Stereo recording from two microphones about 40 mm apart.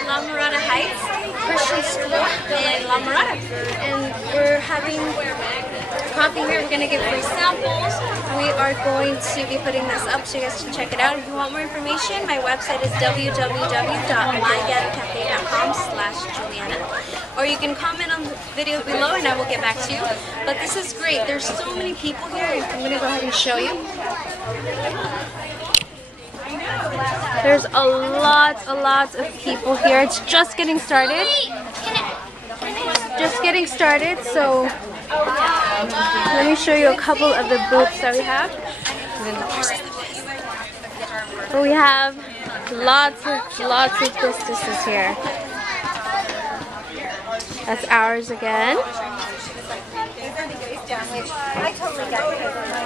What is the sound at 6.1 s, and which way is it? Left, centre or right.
Speech, centre.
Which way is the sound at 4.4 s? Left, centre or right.
Centre.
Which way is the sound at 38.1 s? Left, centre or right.
Centre.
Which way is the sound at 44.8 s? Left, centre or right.
Right.